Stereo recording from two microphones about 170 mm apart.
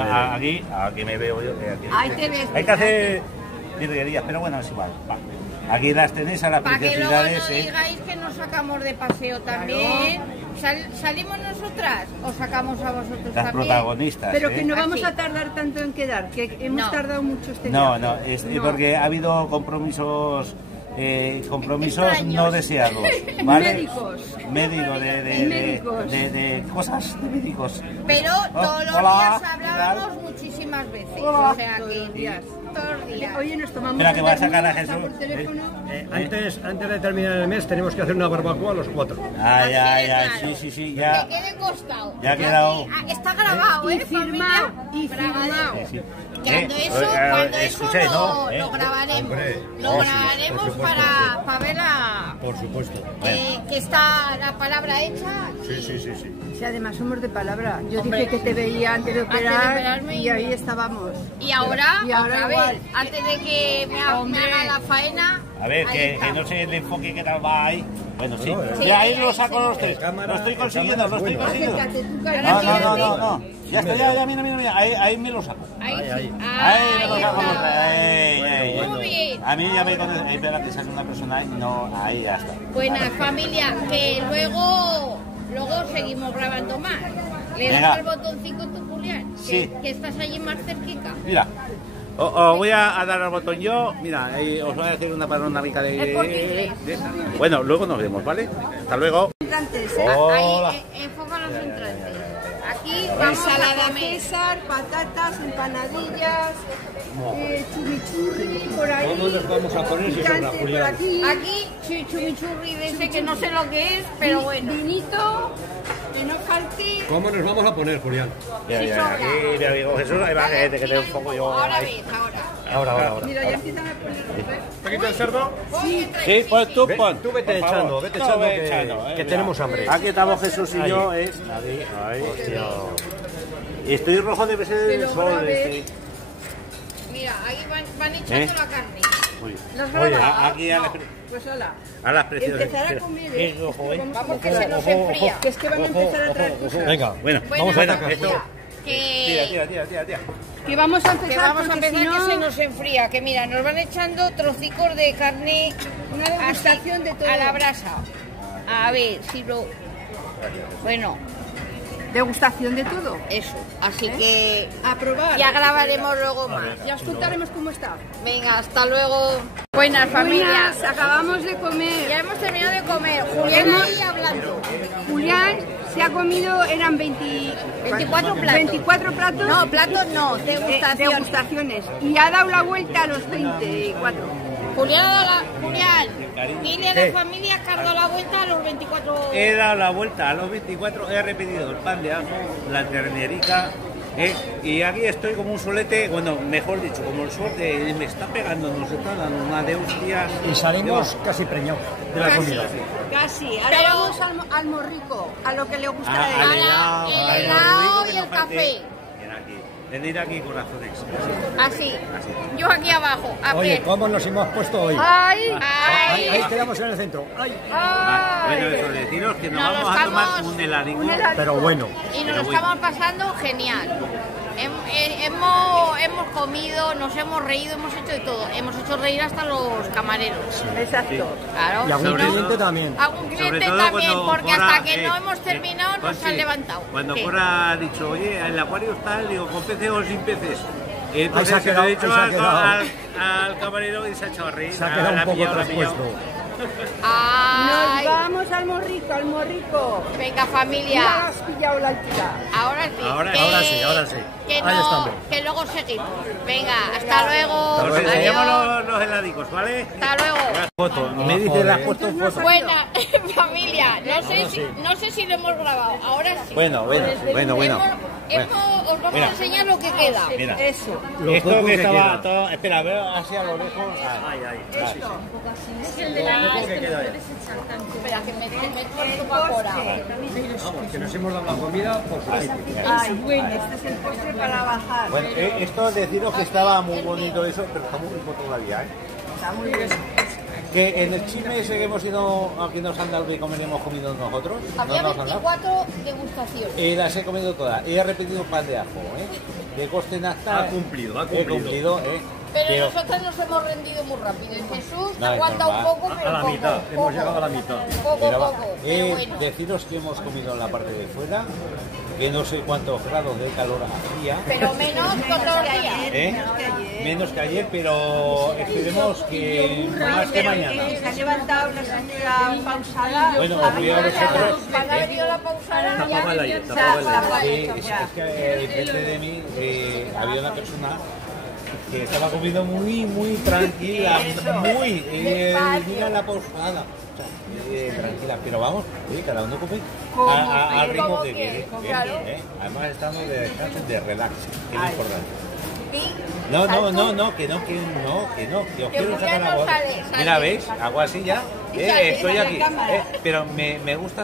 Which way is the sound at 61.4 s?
Centre (ahead or behind).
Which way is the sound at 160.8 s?
50° right (ahead or behind).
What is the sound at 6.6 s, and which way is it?
A woman's voice, 10° right (ahead or behind).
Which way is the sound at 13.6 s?
20° left (ahead or behind).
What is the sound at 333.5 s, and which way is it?
Speech, 45° right (ahead or behind).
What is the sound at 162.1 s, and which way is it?
A woman's voice, 10° left (ahead or behind).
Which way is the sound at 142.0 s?
90° right.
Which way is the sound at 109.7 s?
40° right (ahead or behind).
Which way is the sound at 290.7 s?
25° right (ahead or behind).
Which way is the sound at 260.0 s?
5° left (ahead or behind).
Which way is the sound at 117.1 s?
70° right (ahead or behind).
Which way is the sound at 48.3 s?
20° right (ahead or behind).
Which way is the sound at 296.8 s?
25° right (ahead or behind).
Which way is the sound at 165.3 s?
10° right (ahead or behind).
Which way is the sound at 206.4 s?
25° left (ahead or behind).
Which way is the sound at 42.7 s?
15° right (ahead or behind).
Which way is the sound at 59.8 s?
10° right (ahead or behind).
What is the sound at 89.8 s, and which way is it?
Speech, 5° left (ahead or behind).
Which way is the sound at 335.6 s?
15° left (ahead or behind).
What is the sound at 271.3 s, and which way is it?
Speech, 55° right (ahead or behind).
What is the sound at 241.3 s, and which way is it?
Speech, 20° right (ahead or behind).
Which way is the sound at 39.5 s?
45° left (ahead or behind).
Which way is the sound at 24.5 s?
25° left (ahead or behind).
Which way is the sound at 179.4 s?
15° left (ahead or behind).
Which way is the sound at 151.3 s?
25° right (ahead or behind).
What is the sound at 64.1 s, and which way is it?
Female singing, 25° left (ahead or behind).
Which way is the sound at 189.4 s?
10° right (ahead or behind).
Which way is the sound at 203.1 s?
35° left (ahead or behind).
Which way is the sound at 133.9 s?
20° right (ahead or behind).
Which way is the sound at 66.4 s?
35° left (ahead or behind).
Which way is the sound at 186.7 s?
40° left (ahead or behind).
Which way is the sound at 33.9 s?
30° left (ahead or behind).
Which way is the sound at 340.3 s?
40° right (ahead or behind).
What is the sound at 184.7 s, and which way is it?
Speech, 25° left (ahead or behind).